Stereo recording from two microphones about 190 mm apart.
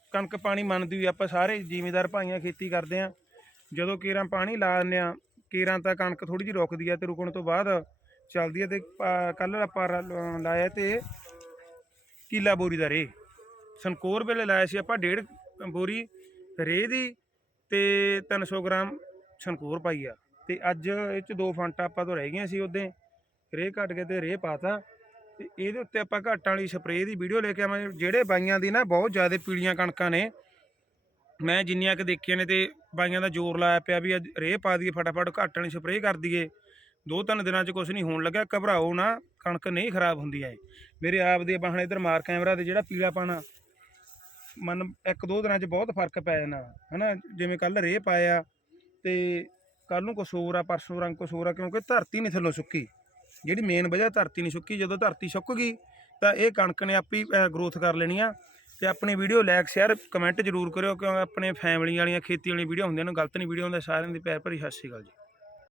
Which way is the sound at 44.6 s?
30° left (ahead or behind).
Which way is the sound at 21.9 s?
5° left (ahead or behind).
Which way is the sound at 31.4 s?
Centre (ahead or behind).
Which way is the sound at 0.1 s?
Centre (ahead or behind).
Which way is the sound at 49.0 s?
25° left (ahead or behind).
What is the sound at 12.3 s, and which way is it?
A man's voice, 5° left (ahead or behind).